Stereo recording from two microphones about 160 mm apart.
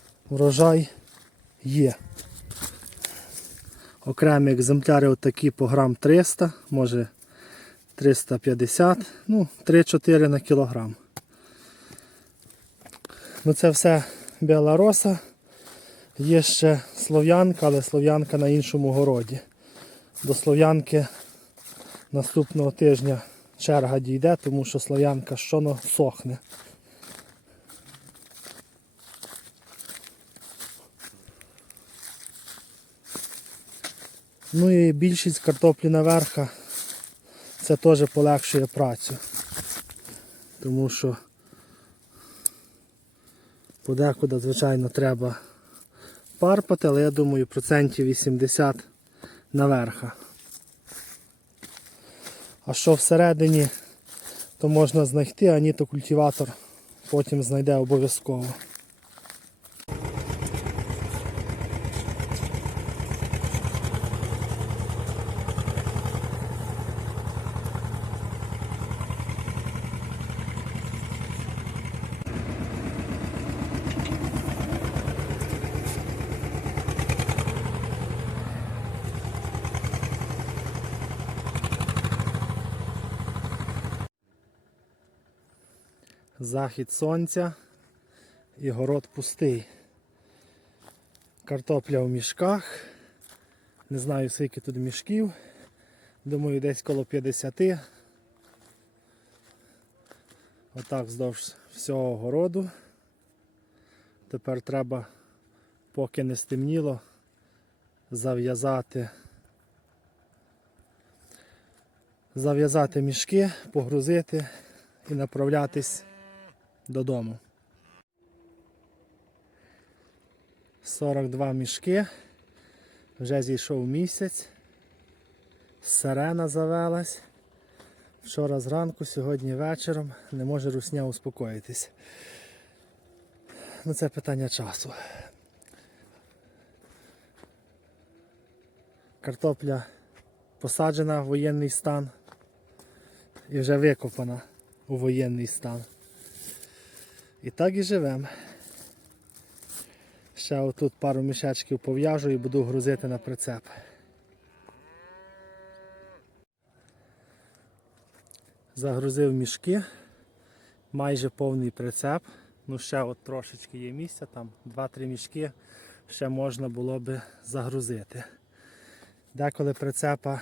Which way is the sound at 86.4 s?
5° right (ahead or behind).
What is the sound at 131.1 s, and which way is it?
Speech, 5° right (ahead or behind).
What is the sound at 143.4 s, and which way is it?
Speech, 10° right (ahead or behind).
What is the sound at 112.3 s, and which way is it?
Speech, 5° right (ahead or behind).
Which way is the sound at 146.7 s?
Centre (ahead or behind).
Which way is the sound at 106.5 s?
5° right (ahead or behind).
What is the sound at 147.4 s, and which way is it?
Speech, centre (ahead or behind).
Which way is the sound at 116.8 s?
Centre (ahead or behind).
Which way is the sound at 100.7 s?
5° right (ahead or behind).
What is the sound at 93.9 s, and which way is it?
Speech, 10° right (ahead or behind).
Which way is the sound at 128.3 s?
20° right (ahead or behind).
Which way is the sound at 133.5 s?
15° right (ahead or behind).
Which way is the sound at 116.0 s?
40° right (ahead or behind).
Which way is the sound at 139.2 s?
15° right (ahead or behind).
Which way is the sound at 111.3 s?
5° right (ahead or behind).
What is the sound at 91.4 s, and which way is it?
Speech, 5° right (ahead or behind).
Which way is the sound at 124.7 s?
75° left (ahead or behind).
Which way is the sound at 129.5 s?
10° right (ahead or behind).